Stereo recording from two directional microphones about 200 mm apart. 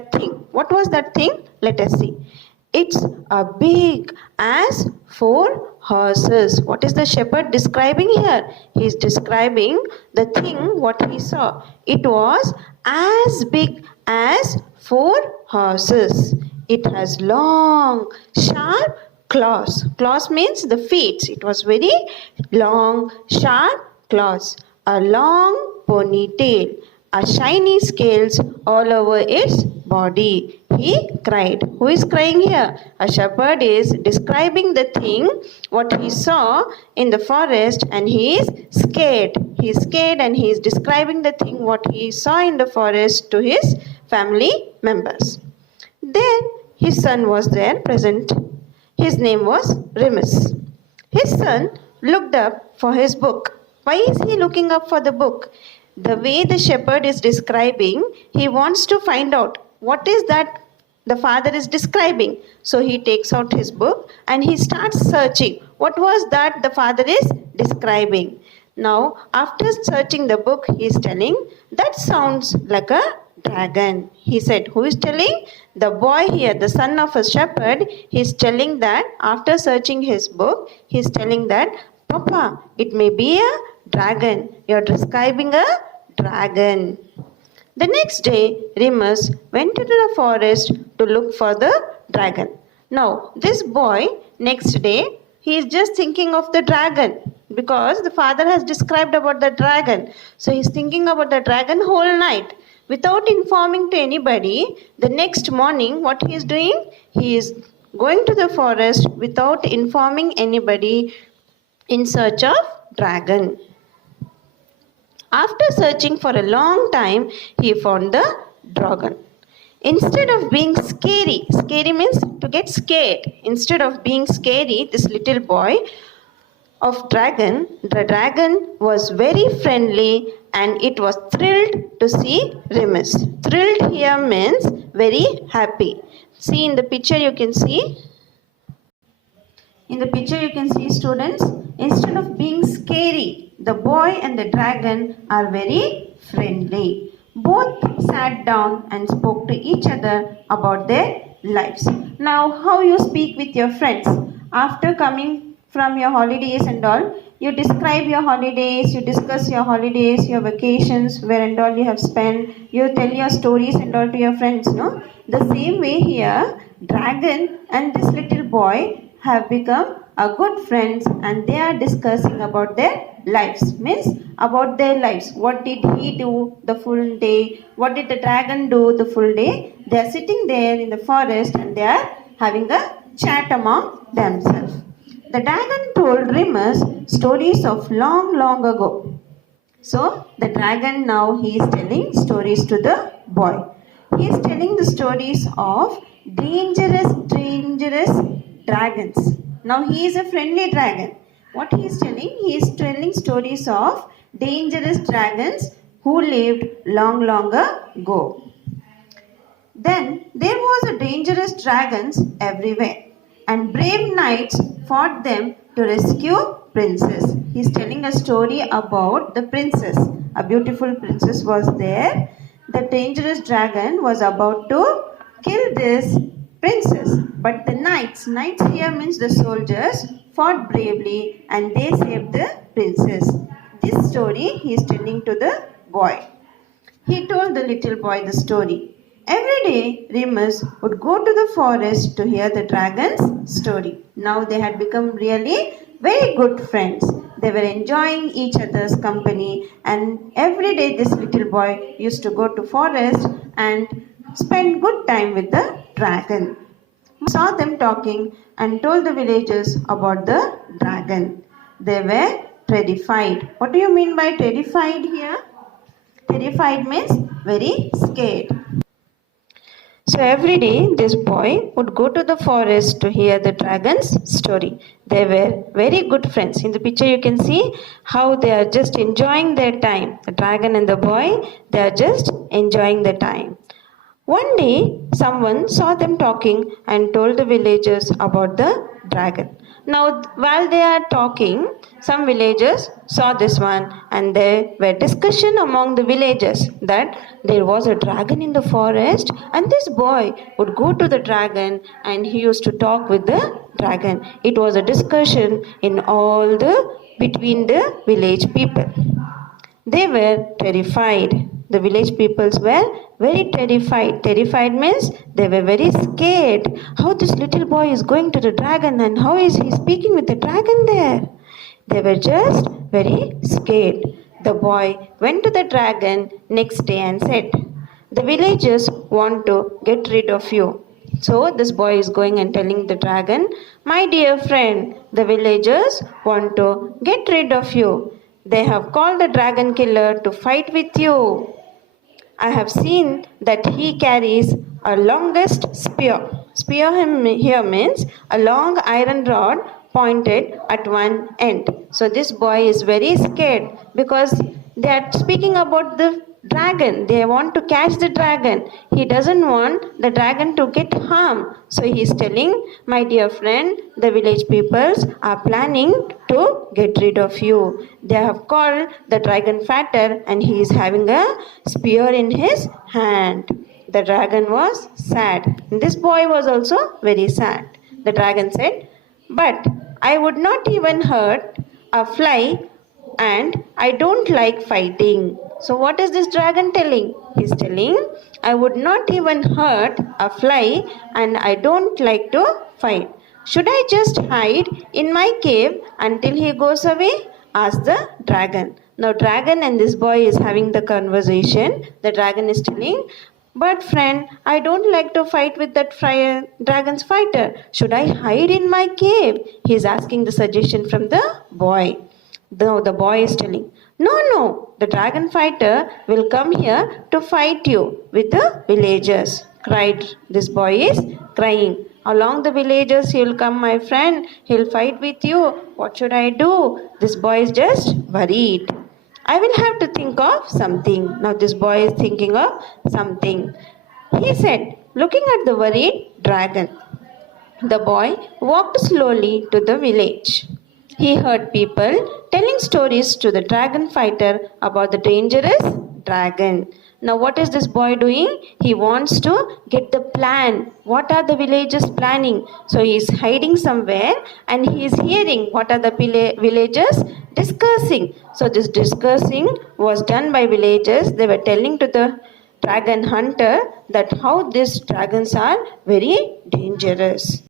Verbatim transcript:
thing. What was that thing? Let us see. It's a big as four horses. What is the shepherd describing here? He is describing the thing what he saw. It was as big as four horses. It has long, sharp claws. Claws means the feet. It was very long, sharp claws. A long ponytail. A shiny scales all over its body. He cried. Who is crying here? A shepherd is describing the thing, what he saw in the forest, and he is scared. He is scared and he is describing the thing, what he saw in the forest to his family members. Then his son was there present. His name was Remus. His son looked up for his book. Why is he looking up for the book? The way the shepherd is describing, he wants to find out what is that the father is describing. So he takes out his book and he starts searching. What was that the father is describing? Now, after searching the book, he is telling, that sounds like a dragon. He said, who is telling? The boy here, the son of a shepherd, he is telling that after searching his book, he is telling that, Papa, it may be a dragon. You are describing a dragon. The next day, Remus went into the forest to look for the dragon. Now, this boy, next day, he is just thinking of the dragon because the father has described about the dragon. So, he is thinking about the dragon whole night. Without informing to anybody, the next morning, what he is doing? He is going to the forest without informing anybody in search of dragon. After searching for a long time, he found the dragon. Instead of being scary, scary means to get scared. Instead of being scary, this little boy of dragon, the dragon was very friendly and it was thrilled to see Remus. Thrilled here means very happy. See in the picture you can see. In the picture you can see, students, instead of being scary, the boy and the dragon are very friendly. Both sat down and spoke to each other about their lives. Now, how you speak with your friends? After coming from your holidays and all, you describe your holidays, you discuss your holidays, your vacations, where and all you have spent. You tell your stories and all to your friends, no? The same way here, dragon and this little boy have become a good friends and they are discussing about their lives. Means about their lives. What did he do the full day? What did the dragon do the full day? They are sitting there in the forest and they are having a chat among themselves. The dragon told Remus stories of long, long ago. So the dragon now he is telling stories to the boy. He is telling the stories of dangerous, dangerous dragons. Now he is a friendly dragon. What he is telling? He is telling stories of dangerous dragons who lived long, long ago. Then there was a dangerous dragons everywhere, and brave knights fought them to rescue princess. He is telling a story about the princess. A beautiful princess was there. The dangerous dragon was about to kill this princess, but the knights, knights here means the soldiers, fought bravely and they saved the princess. This story he is telling to the boy. He told the little boy the story. Every day, Remus would go to the forest to hear the dragon's story. Now they had become really very good friends. They were enjoying each other's company, and every day this little boy used to go to forest and spend good time with the dragon. He saw them talking and told the villagers about the dragon. They were terrified. What do you mean by terrified here? Terrified means very scared. So every day this boy would go to the forest to hear the dragon's story. They were very good friends. In the picture you can see how they are just enjoying their time. The dragon and the boy, they are just enjoying the time. One day someone saw them talking and told the villagers about the dragon. Now while they are talking, some villagers saw this one, and there were discussion among the villagers that there was a dragon in the forest, and this boy would go to the dragon and he used to talk with the dragon. It was a discussion in all the between the village people. They were terrified. The village peoples were very terrified. Terrified means they were very scared. How this little boy is going to the dragon, and how is he speaking with the dragon there? They were just very scared. The boy went to the dragon next day and said, "The villagers want to get rid of you." So this boy is going and telling the dragon, "My dear friend, the villagers want to get rid of you. They have called the dragon killer to fight with you. I have seen that he carries a longest spear." Spear here means a long iron rod pointed at one end. So this boy is very scared because they are speaking about the dragon. They want to catch the dragon. He doesn't want the dragon to get harmed. So he is telling, "My dear friend, the village peoples are planning to get rid of you. They have called the dragon fighter, and he is having a spear in his hand." The dragon was sad. This boy was also very sad. The dragon said, "But I would not even hurt a fly, and I don't like fighting." So what is this dragon telling? He is telling, "I would not even hurt a fly, and I don't like to fight. Should I just hide in my cave until he goes away?" asked the dragon. Now dragon and this boy is having the conversation. The dragon is telling, "But friend, I don't like to fight with that fry, dragon's fighter. Should I hide in my cave?" He is asking the suggestion from the boy. Now the boy is telling, "No, no, the dragon fighter will come here to fight you with the villagers." Cried, this boy is crying. "Along the villagers he will come, my friend. He will fight with you. What should I do?" This boy is just worried. "I will have to think of something." Now this boy is thinking of something. He said, looking at the worried dragon. The boy walked slowly to the village. He heard people telling stories to the dragon fighter about the dangerous dragon. Now what is this boy doing? He wants to get the plan. What are the villagers planning? So he is hiding somewhere and he is hearing what are the villagers discussing. So this discussing was done by villagers. They were telling to the dragon hunter that how these dragons are very dangerous.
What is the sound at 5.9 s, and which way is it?
A woman's voice, 55° right (ahead or behind).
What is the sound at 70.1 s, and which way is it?
A woman's voice, 55° right (ahead or behind).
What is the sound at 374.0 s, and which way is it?
A woman's voice, 55° right (ahead or behind).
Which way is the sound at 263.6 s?
25° right (ahead or behind).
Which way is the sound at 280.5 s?
50° right (ahead or behind).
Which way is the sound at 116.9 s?
55° right (ahead or behind).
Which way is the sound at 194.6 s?
10° right (ahead or behind).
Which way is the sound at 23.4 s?
70° right (ahead or behind).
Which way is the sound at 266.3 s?
25° right (ahead or behind).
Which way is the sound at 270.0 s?
50° right (ahead or behind).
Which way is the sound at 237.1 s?
10° right (ahead or behind).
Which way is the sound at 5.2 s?
40° right (ahead or behind).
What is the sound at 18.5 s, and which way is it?
A woman's voice, 65° right (ahead or behind).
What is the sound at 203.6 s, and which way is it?
Speech, 15° right (ahead or behind).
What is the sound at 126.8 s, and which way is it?
Speech, 55° right (ahead or behind).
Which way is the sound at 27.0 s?
55° right (ahead or behind).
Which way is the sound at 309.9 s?
50° right (ahead or behind).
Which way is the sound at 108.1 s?
60° right (ahead or behind).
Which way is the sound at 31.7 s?
50° right (ahead or behind).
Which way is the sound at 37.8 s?
75° right (ahead or behind).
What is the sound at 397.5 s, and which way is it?
A woman's voice, 55° right (ahead or behind).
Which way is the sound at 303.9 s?
50° right (ahead or behind).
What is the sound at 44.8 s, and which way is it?
A woman's voice, 55° right (ahead or behind).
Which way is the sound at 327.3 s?
55° right (ahead or behind).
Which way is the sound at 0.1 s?
55° right (ahead or behind).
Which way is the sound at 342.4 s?
50° right (ahead or behind).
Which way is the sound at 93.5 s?
50° right (ahead or behind).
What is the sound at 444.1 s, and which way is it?
A woman's voice, 55° right (ahead or behind).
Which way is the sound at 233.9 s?
15° right (ahead or behind).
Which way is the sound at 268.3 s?
5° right (ahead or behind).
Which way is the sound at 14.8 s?
50° right (ahead or behind).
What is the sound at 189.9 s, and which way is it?
Speech, 10° right (ahead or behind).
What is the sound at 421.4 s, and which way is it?
A woman's voice, 55° right (ahead or behind).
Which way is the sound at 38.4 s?
50° right (ahead or behind).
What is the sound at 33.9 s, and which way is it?
A woman's voice, 55° right (ahead or behind).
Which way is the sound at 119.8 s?
55° right (ahead or behind).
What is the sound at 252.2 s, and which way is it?
A woman's voice, 10° right (ahead or behind).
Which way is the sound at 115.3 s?
55° right (ahead or behind).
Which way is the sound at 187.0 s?
10° right (ahead or behind).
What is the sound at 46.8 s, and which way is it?
A woman's voice, 55° right (ahead or behind).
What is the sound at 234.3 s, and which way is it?
A woman's voice, 10° left (ahead or behind).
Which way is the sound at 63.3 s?
55° right (ahead or behind).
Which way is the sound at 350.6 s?
55° right (ahead or behind).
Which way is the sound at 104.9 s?
50° right (ahead or behind).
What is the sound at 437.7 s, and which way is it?
A woman's voice, 55° right (ahead or behind).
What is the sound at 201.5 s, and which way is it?
Speech, 30° right (ahead or behind).